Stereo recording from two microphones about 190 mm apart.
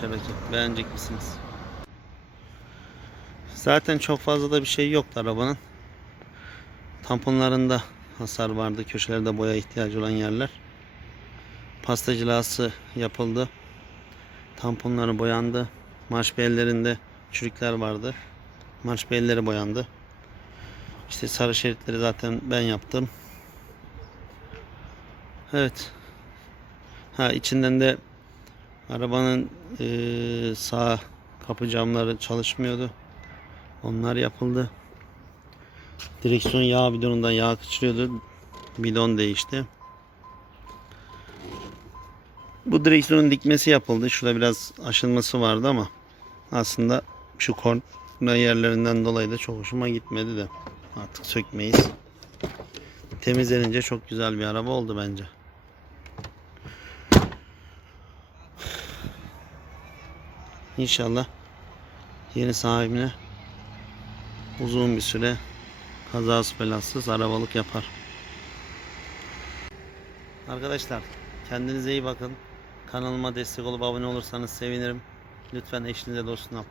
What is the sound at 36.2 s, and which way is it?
Speech, 35° left (ahead or behind).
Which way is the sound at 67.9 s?
45° left (ahead or behind).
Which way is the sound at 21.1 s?
5° left (ahead or behind).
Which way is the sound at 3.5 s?
5° left (ahead or behind).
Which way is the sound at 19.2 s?
Centre (ahead or behind).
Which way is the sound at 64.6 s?
Centre (ahead or behind).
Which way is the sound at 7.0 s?
5° left (ahead or behind).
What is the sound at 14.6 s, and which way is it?
Speech, centre (ahead or behind).